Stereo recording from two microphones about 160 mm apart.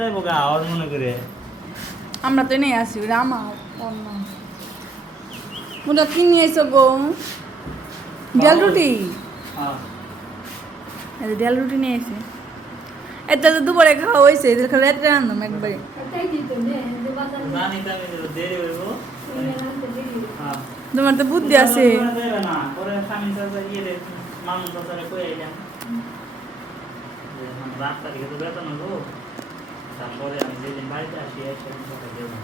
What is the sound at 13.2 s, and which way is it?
A woman's voice, 5° right (ahead or behind).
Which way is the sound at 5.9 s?
20° right (ahead or behind).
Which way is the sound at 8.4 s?
15° right (ahead or behind).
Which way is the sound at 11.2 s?
10° right (ahead or behind).